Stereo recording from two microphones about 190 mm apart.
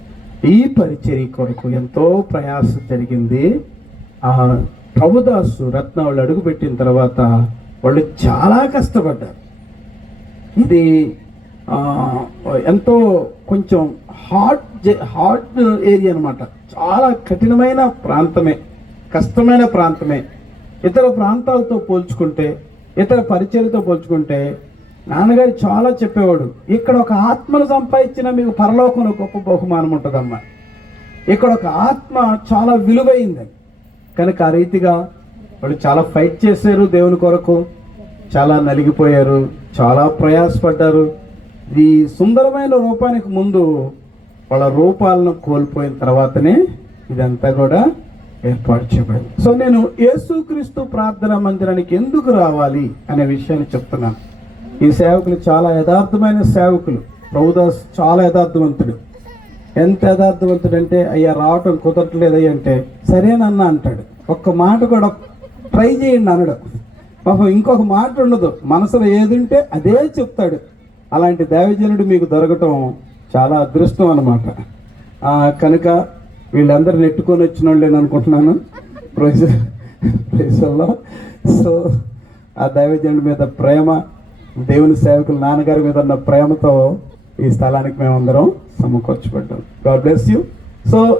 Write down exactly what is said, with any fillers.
ఈ పరిచర్య కొరకు ఎంతో ప్రయాసం జరిగింది. ఆ ప్రభుదాసు రత్న వాళ్ళు అడుగుపెట్టిన తర్వాత వాళ్ళు చాలా కష్టపడ్డారు. ఇది ఎంతో కొంచెం హార్డ్ హార్డ్ ఏరియా అనమాట. చాలా కఠినమైన ప్రాంతమే, కష్టమైన ప్రాంతమే. ఇతర ప్రాంతాలతో పోల్చుకుంటే, ఇతర పరిచర్యతో పోల్చుకుంటే నాన్నగారు చాలా చెప్పేవాడు, ఇక్కడ ఒక ఆత్మను సంపాదించిన మీకు పరలోకంలో గొప్ప బహుమానం ఉంటుందమ్మా, ఇక్కడ ఒక ఆత్మ చాలా విలువైందని. కనుక ఆ రీతిగా వాళ్ళు చాలా ఫైట్ చేశారు దేవుని కొరకు, చాలా నలిగిపోయారు, చాలా ప్రయాసపడ్డారు. ఈ సుందరమైన రూపానికి ముందు వాళ్ళ రూపాలను కోల్పోయిన తర్వాతనే ఇదంతా కూడా ఏర్పాటు చేయబడింది. సో నేను యేసుక్రీస్తు ప్రార్థనా మందిరానికి ఎందుకు రావాలి అనే విషయాన్ని చెప్తున్నాను. ఈ సేవకులు చాలా యథార్థమైన సేవకులు. ప్రభుదాస్ చాలా యథార్థవంతుడు. ఎంత యథార్థవంతుడు అంటే, అయ్యా రావటం కుదరట్లేదు అంటే సరేనన్నా అంటాడు. ఒక్క మాట కూడా ట్రై చేయండి అనడు. పాపం ఇంకొక మాట ఉండదు, మనసులో ఏది ఉంటే అదే చెప్తాడు. అలాంటి దైవజనుడు మీకు దొరకటం చాలా అదృష్టం అన్నమాట. కనుక వీళ్ళందరూ నెట్టుకొని వచ్చిన వాళ్ళు నేను అనుకుంటున్నాను ప్రైజ్ ప్రైజ్లో. సో ఆ దైవజనుడి మీద ప్రేమ, దేవుని సేవకులు నాన్నగారి మీద ఉన్న ప్రేమతో ఈ స్థలానికి మేమందరం సమకూర్చబడ్డాం. God bless you. సో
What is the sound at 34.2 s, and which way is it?
A man's voice, 15° left (ahead or behind).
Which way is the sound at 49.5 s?
10° left (ahead or behind).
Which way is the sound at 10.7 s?
10° left (ahead or behind).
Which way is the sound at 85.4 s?
15° left (ahead or behind).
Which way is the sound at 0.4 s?
10° left (ahead or behind).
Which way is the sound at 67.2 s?
10° left (ahead or behind).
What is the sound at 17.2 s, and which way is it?
A man's voice, 10° left (ahead or behind).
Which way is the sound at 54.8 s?
10° left (ahead or behind).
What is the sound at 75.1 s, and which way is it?
Speech, 15° left (ahead or behind).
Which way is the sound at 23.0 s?
15° left (ahead or behind).